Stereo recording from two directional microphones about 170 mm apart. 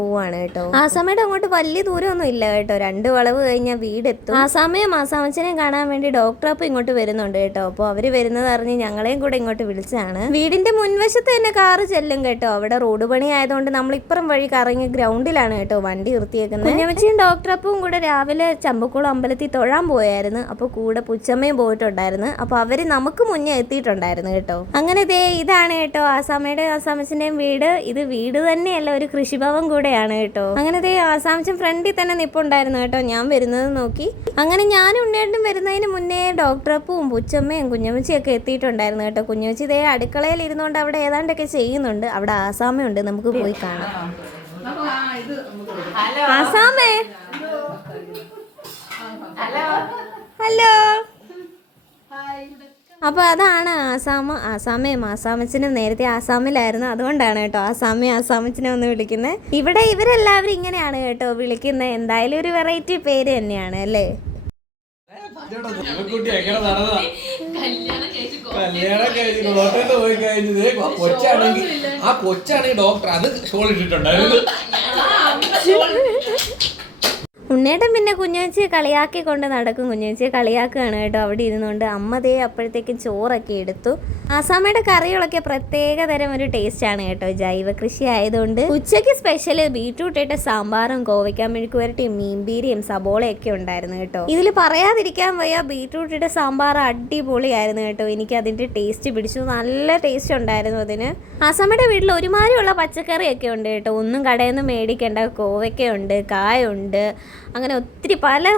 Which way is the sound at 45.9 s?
15° right (ahead or behind).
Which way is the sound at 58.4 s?
10° left (ahead or behind).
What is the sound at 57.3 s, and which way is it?
A woman's voice, 20° left (ahead or behind).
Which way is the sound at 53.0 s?
20° left (ahead or behind).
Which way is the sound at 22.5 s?
15° left (ahead or behind).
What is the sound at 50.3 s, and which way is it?
A child's voice, 10° right (ahead or behind).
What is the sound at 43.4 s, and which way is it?
A woman's voice, 25° left (ahead or behind).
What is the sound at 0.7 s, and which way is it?
A woman's voice, 25° left (ahead or behind).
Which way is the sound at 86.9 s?
5° left (ahead or behind).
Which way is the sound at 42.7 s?
20° left (ahead or behind).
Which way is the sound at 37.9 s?
15° left (ahead or behind).